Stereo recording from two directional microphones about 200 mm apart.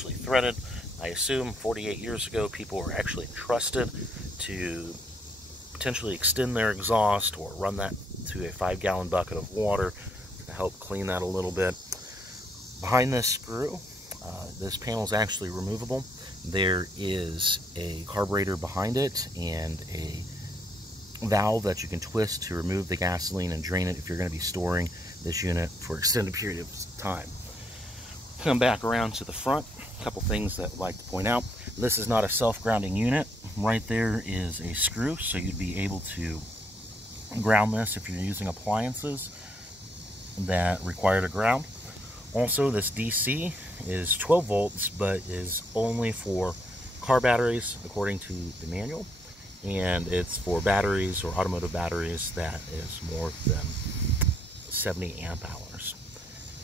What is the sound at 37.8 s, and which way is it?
Speech, 10° right (ahead or behind).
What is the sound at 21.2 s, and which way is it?
Speech, 15° right (ahead or behind).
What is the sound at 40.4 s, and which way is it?
Speech, 5° right (ahead or behind).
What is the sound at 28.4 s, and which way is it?
Speech, 5° right (ahead or behind).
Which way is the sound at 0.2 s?
Centre (ahead or behind).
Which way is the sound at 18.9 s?
20° right (ahead or behind).